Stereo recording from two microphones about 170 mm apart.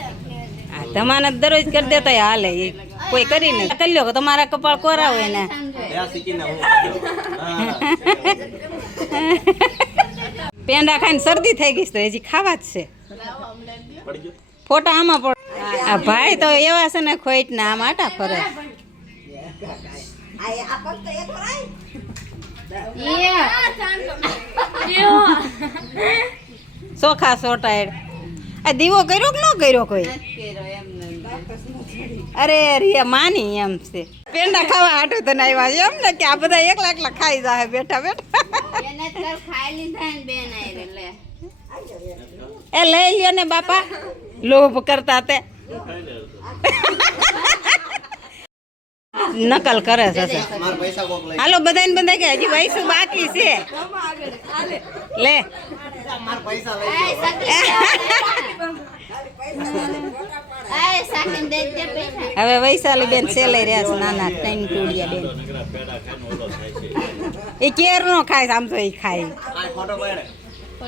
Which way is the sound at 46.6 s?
20° right (ahead or behind).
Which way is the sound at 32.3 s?
15° left (ahead or behind).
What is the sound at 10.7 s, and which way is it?
A woman's voice, 5° right (ahead or behind).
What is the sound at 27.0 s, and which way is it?
A woman's voice, 5° left (ahead or behind).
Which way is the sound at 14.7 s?
15° right (ahead or behind).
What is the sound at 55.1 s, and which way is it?
Speech, 20° right (ahead or behind).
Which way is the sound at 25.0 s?
90° right.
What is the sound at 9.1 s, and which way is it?
Chicken, 10° right (ahead or behind).